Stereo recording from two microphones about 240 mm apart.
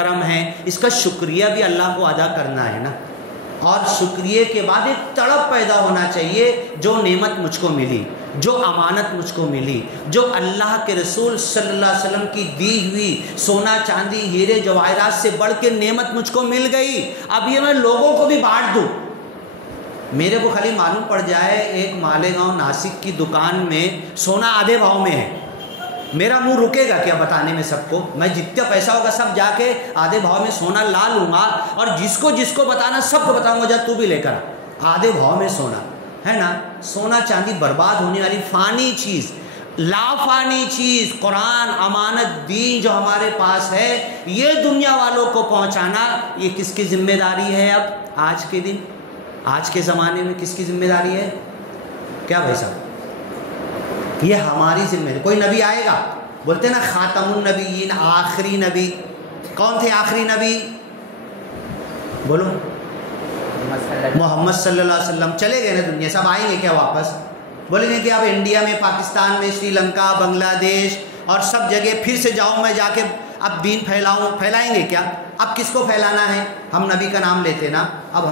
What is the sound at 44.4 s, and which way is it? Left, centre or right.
A man's voice, left.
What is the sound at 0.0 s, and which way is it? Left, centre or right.
A man's voice, left.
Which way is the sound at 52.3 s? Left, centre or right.
Left.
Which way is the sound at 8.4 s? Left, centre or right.
Left.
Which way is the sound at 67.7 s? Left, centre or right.
Left.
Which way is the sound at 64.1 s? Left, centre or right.
Left.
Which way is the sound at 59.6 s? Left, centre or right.
Left.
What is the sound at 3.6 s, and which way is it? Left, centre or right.
Speech, left.